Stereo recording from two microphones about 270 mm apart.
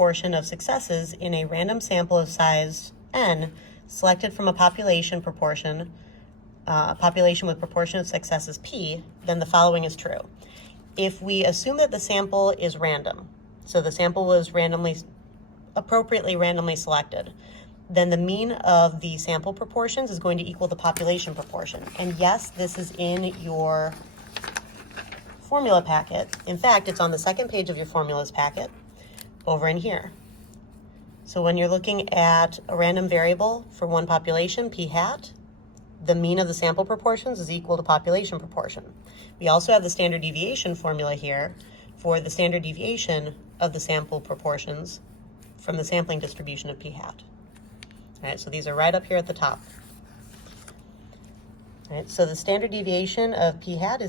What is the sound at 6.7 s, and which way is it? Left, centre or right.
Speech, left.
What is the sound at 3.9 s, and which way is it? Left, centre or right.
Speech, left.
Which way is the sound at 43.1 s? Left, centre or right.
Left.